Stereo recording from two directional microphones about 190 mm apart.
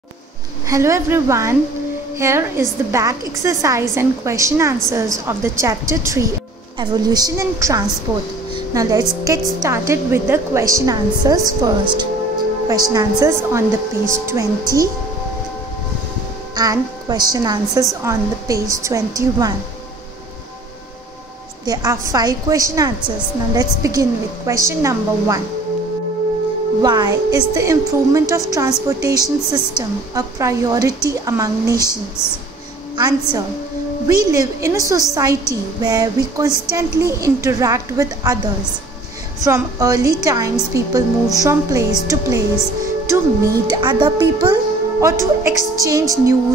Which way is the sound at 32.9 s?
20° right (ahead or behind).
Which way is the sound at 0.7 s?
15° right (ahead or behind).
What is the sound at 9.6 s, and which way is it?
A woman's voice, 15° right (ahead or behind).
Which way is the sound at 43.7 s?
25° right (ahead or behind).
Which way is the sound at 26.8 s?
20° right (ahead or behind).